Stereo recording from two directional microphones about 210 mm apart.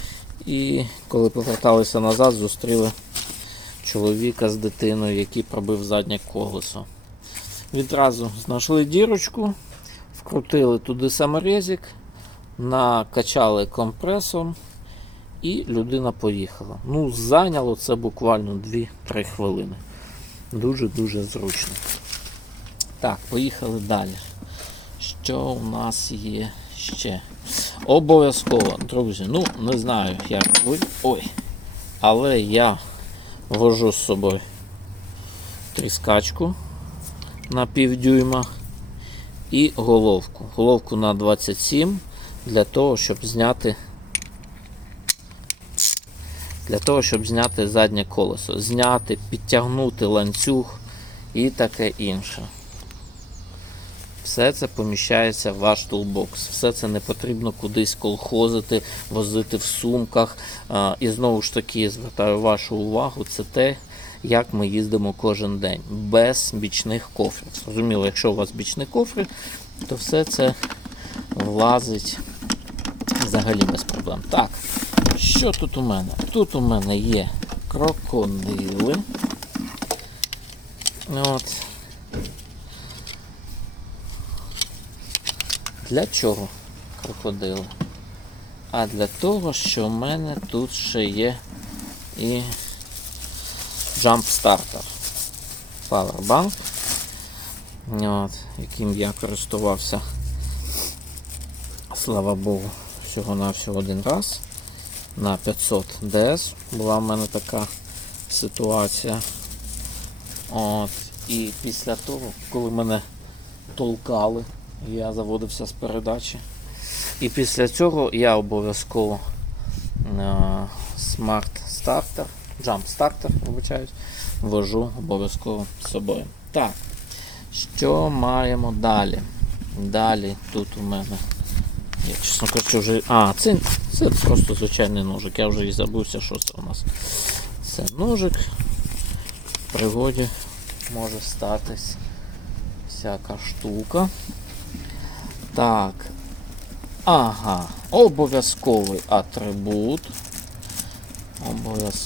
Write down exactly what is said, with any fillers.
І коли поверталися назад, зустріли чоловіка з дитиною, який пробив заднє колесо. Відразу знайшли дірочку, вкрутили туди саморезик, накачали компресом і людина поїхала. Ну, зайняло це буквально дві-три хвилини. Дуже-дуже зручно. Так, поїхали далі. Що у нас є ще? Обов'язково, друзі, ну, не знаю, як ви, ой, але я вожу з собою тріскачку на півдюйма і головку. Головку на двадцять сім для того, щоб зняти для того, щоб зняти заднє колесо. Зняти, підтягнути ланцюг і таке інше. Все це поміщається в ваш тулбокс. Все це не потрібно кудись колхозити, возити в сумках. І знову ж таки звертаю вашу увагу, це те, як ми їздимо кожен день. Без бічних кофрів. Зрозуміло, якщо у вас бічні кофри, то все це влазить взагалі без проблем. Так, що тут у мене? Тут у мене є крокодили. От. Для чого крокодили? А для того, що в мене тут ще є і джамп-стартер. Powerbank, от, яким я користувався, слава Богу, всього-навсього один раз. На п'ятсот ді ес була в мене така ситуація. От, і після того, коли мене толкали, я заводився з передачі. І після цього я обов'язково смарт-стартер, джамп-стартер, вибачаюсь, вожу обов'язково з собою. Так, що маємо далі? Далі тут у мене, я чесно кажучи, вже... А, це, це просто звичайний ножик. Я вже і забувся, що це у нас. Це ножик. В пригоді може статись всяка штука. Так. Ага. Обов'язковий атрибут. Обов'язковий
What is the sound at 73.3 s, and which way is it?
Speech, 20° left (ahead or behind).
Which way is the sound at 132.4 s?
20° left (ahead or behind).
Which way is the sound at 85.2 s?
15° left (ahead or behind).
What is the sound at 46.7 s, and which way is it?
Speech, 15° left (ahead or behind).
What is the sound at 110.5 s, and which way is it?
Speech, 25° left (ahead or behind).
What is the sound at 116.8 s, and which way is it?
Speech, 10° left (ahead or behind).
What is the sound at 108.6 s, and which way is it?
Speech, 30° left (ahead or behind).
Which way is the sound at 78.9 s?
Centre (ahead or behind).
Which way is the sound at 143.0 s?
20° left (ahead or behind).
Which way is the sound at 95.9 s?
20° left (ahead or behind).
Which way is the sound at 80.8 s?
20° left (ahead or behind).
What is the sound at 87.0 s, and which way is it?
Speech, 15° left (ahead or behind).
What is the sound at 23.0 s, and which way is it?
Speech, 20° left (ahead or behind).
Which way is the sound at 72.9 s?
10° left (ahead or behind).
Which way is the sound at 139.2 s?
30° left (ahead or behind).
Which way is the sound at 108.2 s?
30° left (ahead or behind).